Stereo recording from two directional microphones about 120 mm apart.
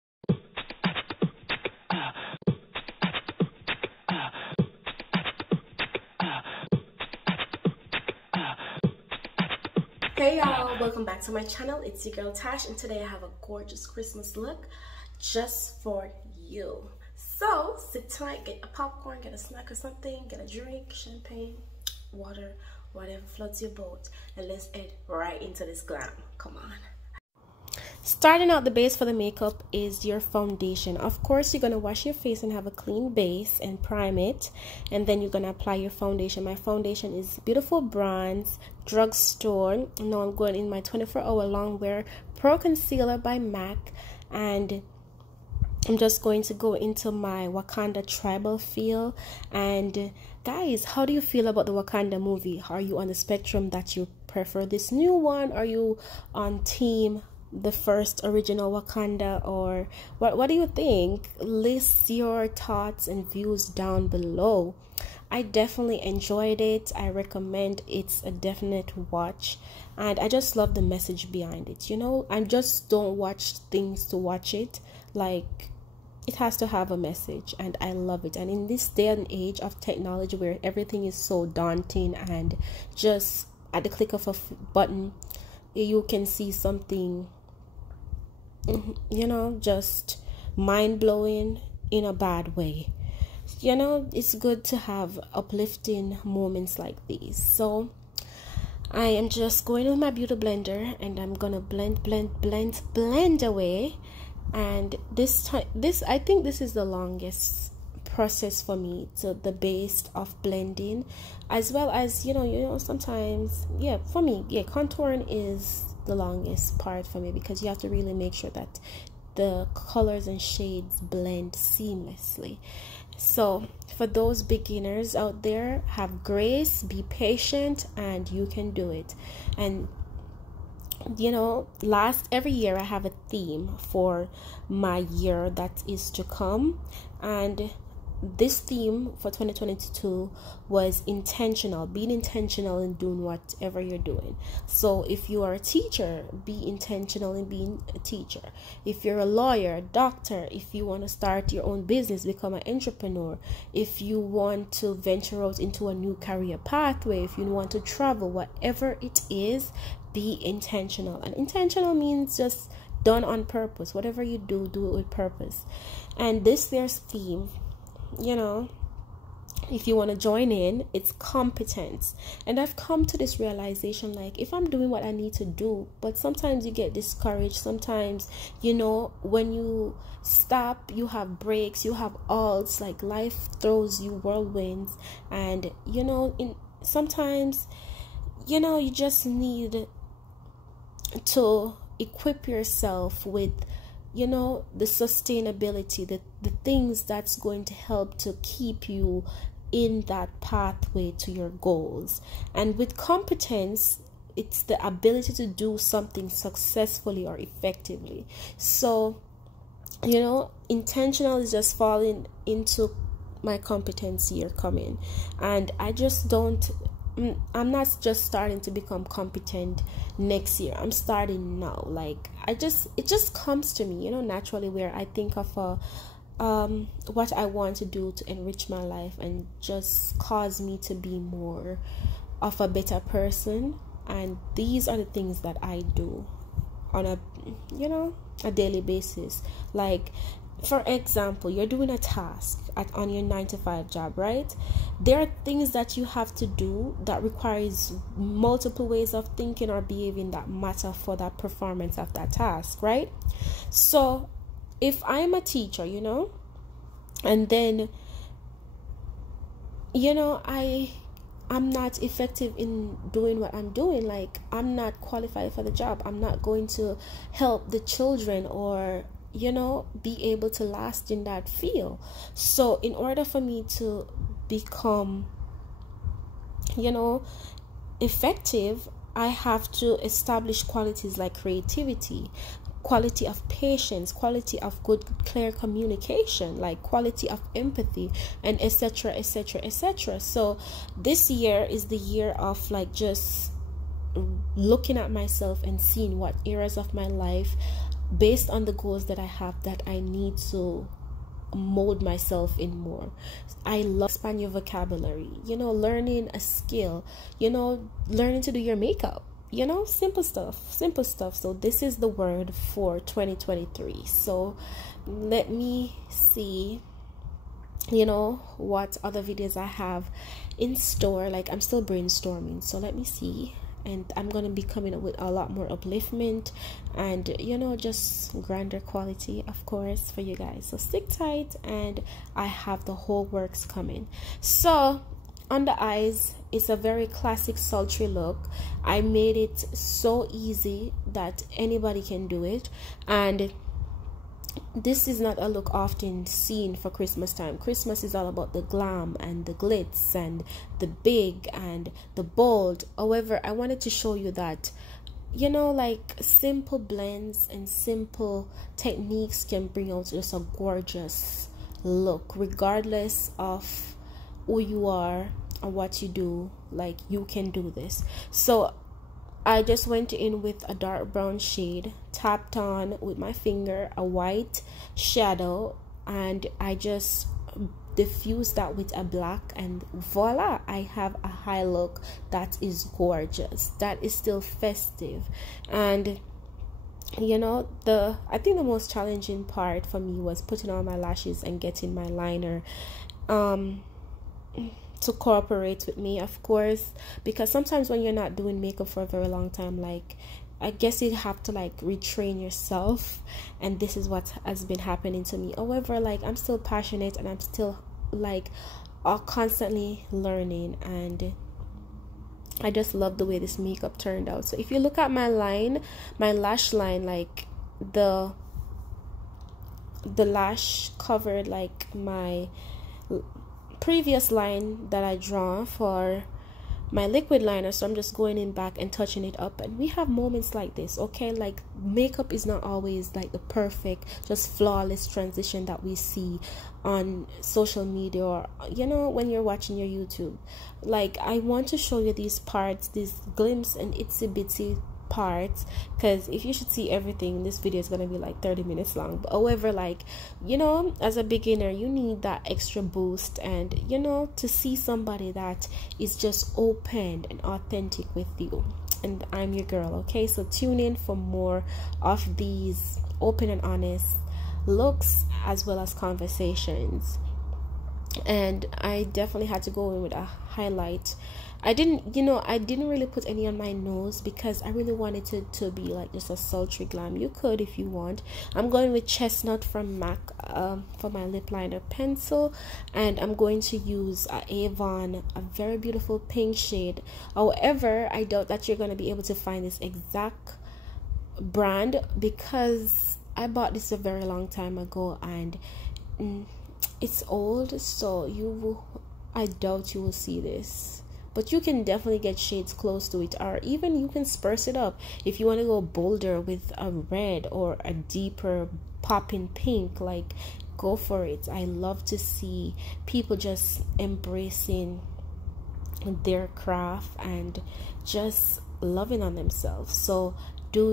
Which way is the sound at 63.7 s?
10° left (ahead or behind).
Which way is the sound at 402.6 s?
25° left (ahead or behind).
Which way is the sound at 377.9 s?
25° left (ahead or behind).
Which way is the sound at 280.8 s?
20° left (ahead or behind).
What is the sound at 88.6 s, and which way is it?
A woman's voice, 30° left (ahead or behind).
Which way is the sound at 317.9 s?
30° left (ahead or behind).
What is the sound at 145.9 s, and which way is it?
A woman's voice, 35° left (ahead or behind).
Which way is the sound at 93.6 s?
35° left (ahead or behind).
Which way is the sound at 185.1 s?
25° left (ahead or behind).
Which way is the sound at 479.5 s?
20° left (ahead or behind).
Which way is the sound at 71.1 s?
30° left (ahead or behind).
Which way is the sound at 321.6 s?
55° left (ahead or behind).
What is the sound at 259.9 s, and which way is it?
A woman's voice, 30° left (ahead or behind).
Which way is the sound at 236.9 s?
35° left (ahead or behind).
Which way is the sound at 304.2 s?
25° left (ahead or behind).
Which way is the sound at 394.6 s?
25° left (ahead or behind).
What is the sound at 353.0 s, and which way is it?
A woman's voice, 10° left (ahead or behind).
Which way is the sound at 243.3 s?
20° left (ahead or behind).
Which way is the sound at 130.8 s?
20° left (ahead or behind).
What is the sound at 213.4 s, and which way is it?
A woman's voice, 10° left (ahead or behind).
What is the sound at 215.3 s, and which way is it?
A woman's voice, 15° left (ahead or behind).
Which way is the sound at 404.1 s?
10° left (ahead or behind).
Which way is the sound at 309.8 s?
25° left (ahead or behind).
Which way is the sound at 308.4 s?
10° left (ahead or behind).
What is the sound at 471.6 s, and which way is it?
A woman's voice, 5° left (ahead or behind).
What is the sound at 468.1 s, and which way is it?
A woman's voice, 5° left (ahead or behind).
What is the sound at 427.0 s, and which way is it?
A woman's voice, 5° left (ahead or behind).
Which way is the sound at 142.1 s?
20° left (ahead or behind).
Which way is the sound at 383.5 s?
10° left (ahead or behind).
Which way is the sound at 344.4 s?
25° left (ahead or behind).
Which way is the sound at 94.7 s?
30° left (ahead or behind).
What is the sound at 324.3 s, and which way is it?
A woman's voice, 45° left (ahead or behind).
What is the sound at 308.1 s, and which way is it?
Speech, 30° left (ahead or behind).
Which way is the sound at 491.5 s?
25° left (ahead or behind).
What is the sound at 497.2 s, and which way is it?
A woman's voice, 30° left (ahead or behind).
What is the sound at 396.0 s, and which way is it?
A woman's voice, 10° left (ahead or behind).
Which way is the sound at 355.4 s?
20° left (ahead or behind).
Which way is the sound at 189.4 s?
25° left (ahead or behind).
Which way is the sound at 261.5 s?
25° left (ahead or behind).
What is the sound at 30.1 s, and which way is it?
Speech, 20° left (ahead or behind).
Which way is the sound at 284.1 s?
30° left (ahead or behind).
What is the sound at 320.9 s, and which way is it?
Speech, 45° left (ahead or behind).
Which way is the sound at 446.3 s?
20° left (ahead or behind).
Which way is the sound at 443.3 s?
20° left (ahead or behind).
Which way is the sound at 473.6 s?
20° left (ahead or behind).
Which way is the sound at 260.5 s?
25° left (ahead or behind).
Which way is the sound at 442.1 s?
5° left (ahead or behind).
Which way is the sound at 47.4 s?
15° left (ahead or behind).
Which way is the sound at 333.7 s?
5° left (ahead or behind).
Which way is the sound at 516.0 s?
20° left (ahead or behind).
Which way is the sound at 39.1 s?
5° left (ahead or behind).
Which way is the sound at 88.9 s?
15° left (ahead or behind).